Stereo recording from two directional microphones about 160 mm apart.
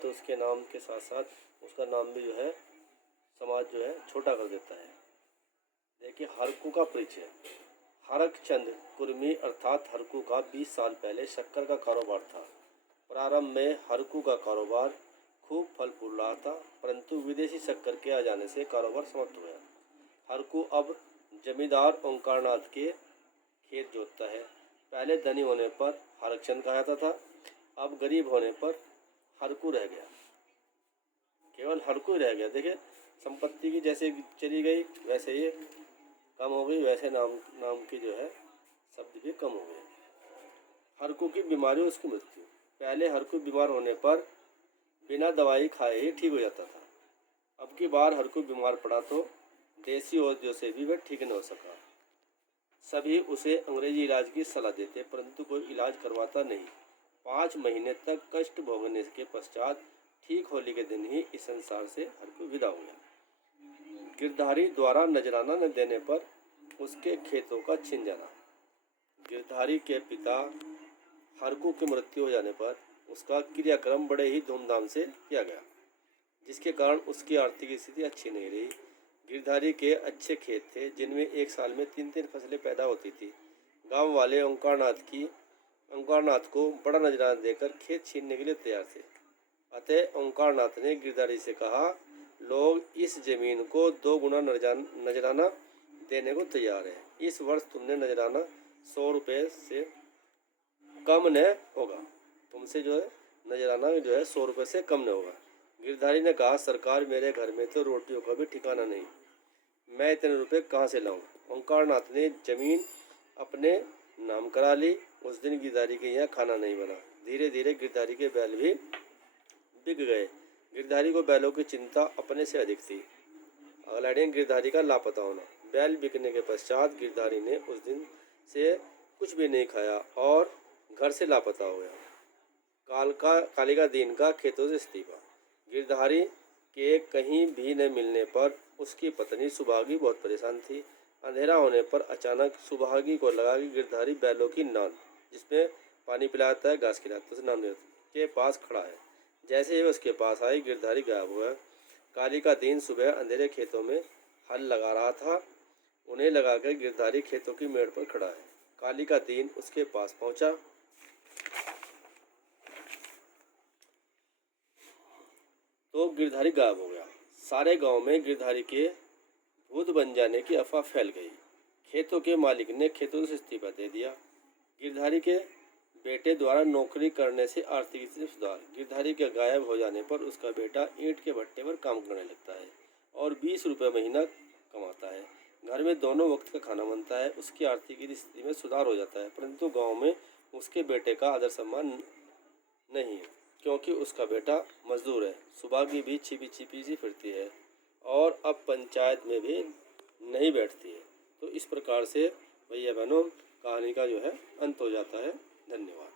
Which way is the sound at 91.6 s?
60° right (ahead or behind).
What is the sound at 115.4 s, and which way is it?
A man's voice, 60° right (ahead or behind).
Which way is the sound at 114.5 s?
60° right (ahead or behind).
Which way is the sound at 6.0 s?
55° right (ahead or behind).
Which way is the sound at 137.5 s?
65° right (ahead or behind).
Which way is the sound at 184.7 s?
40° right (ahead or behind).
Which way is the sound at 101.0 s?
60° right (ahead or behind).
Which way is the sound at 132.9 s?
60° right (ahead or behind).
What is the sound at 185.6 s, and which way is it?
A man's voice, 40° right (ahead or behind).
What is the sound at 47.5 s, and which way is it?
A man's voice, 55° right (ahead or behind).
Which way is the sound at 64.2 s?
55° right (ahead or behind).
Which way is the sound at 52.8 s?
50° right (ahead or behind).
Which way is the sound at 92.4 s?
55° right (ahead or behind).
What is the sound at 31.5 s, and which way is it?
A man's voice, 50° right (ahead or behind).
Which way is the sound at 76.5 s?
55° right (ahead or behind).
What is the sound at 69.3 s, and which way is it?
Speech, 55° right (ahead or behind).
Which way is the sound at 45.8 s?
50° right (ahead or behind).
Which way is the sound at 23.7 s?
50° right (ahead or behind).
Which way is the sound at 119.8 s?
60° right (ahead or behind).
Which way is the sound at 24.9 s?
50° right (ahead or behind).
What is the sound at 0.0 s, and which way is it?
A man's voice, 45° right (ahead or behind).